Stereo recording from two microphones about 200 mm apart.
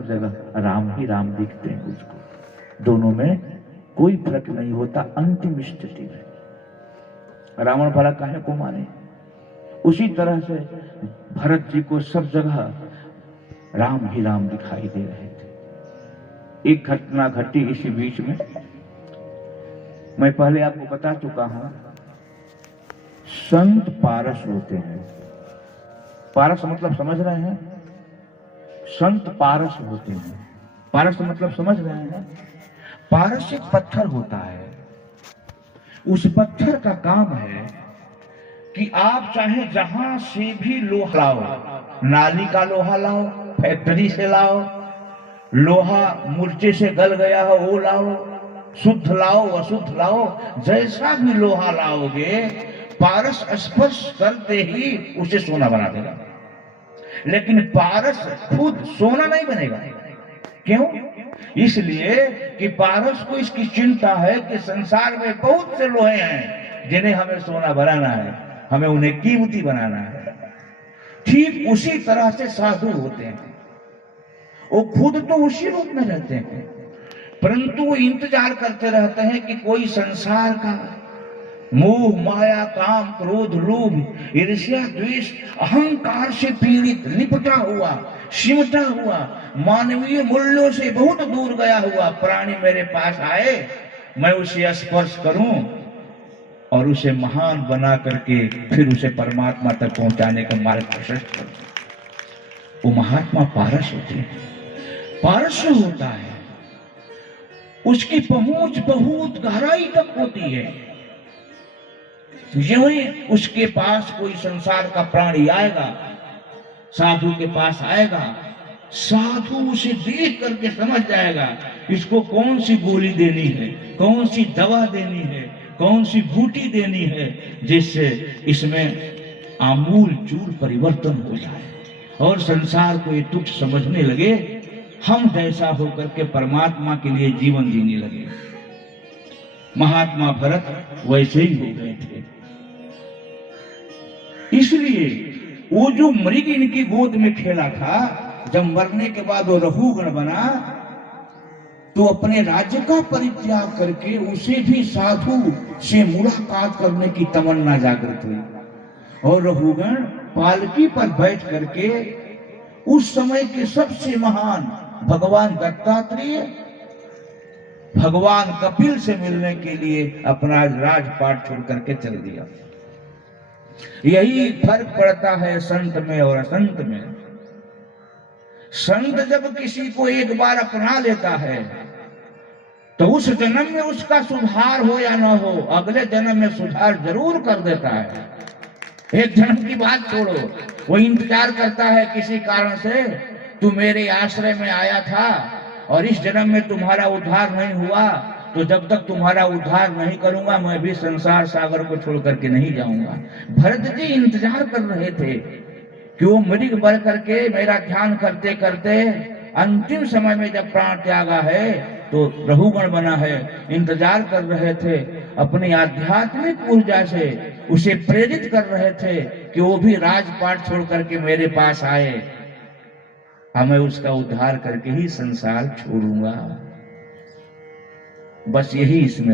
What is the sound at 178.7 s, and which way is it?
A man's voice, 50° right (ahead or behind).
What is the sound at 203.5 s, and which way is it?
A man's voice, 55° right (ahead or behind).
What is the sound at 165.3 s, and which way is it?
A man's voice, 25° right (ahead or behind).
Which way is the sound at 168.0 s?
45° right (ahead or behind).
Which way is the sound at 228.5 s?
50° right (ahead or behind).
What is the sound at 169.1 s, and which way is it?
A man's voice, 55° right (ahead or behind).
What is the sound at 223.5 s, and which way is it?
A man's voice, 50° right (ahead or behind).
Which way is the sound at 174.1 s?
55° right (ahead or behind).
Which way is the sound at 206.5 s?
50° right (ahead or behind).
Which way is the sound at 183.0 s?
50° right (ahead or behind).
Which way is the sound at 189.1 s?
50° right (ahead or behind).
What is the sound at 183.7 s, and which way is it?
A man's voice, 55° right (ahead or behind).